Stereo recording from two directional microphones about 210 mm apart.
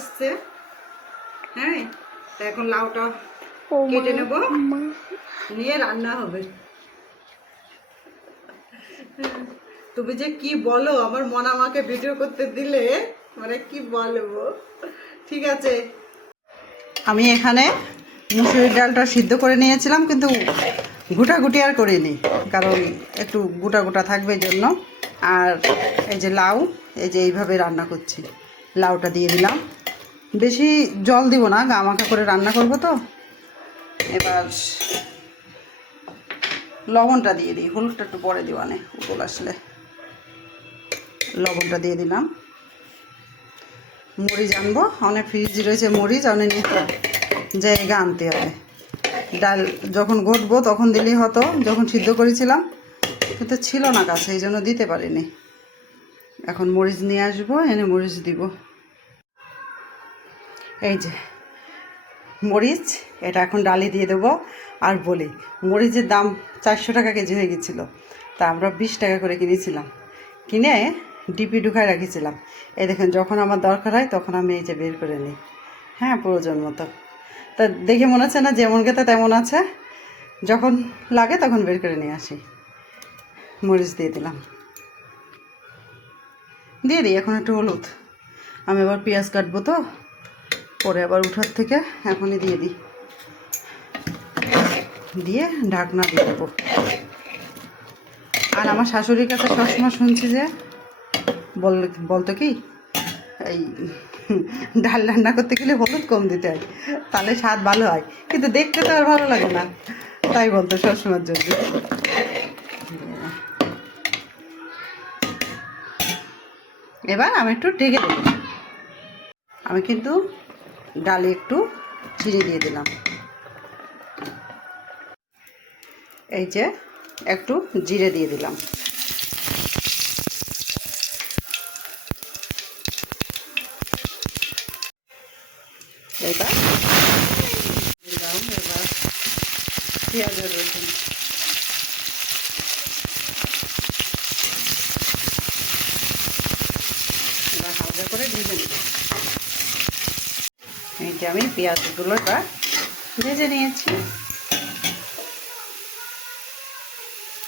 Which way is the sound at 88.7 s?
10° left (ahead or behind).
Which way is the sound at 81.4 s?
10° left (ahead or behind).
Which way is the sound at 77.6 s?
Centre (ahead or behind).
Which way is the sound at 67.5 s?
10° left (ahead or behind).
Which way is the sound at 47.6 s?
10° left (ahead or behind).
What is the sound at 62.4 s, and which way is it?
Speech, 5° left (ahead or behind).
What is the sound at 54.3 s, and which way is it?
Speech, 15° left (ahead or behind).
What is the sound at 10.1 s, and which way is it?
A man's voice, centre (ahead or behind).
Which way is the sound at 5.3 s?
15° right (ahead or behind).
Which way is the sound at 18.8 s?
5° left (ahead or behind).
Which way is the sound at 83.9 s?
10° left (ahead or behind).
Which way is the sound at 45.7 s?
20° left (ahead or behind).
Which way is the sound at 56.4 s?
15° left (ahead or behind).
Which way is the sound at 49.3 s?
10° left (ahead or behind).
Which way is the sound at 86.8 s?
10° left (ahead or behind).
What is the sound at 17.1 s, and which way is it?
A man's voice, 5° left (ahead or behind).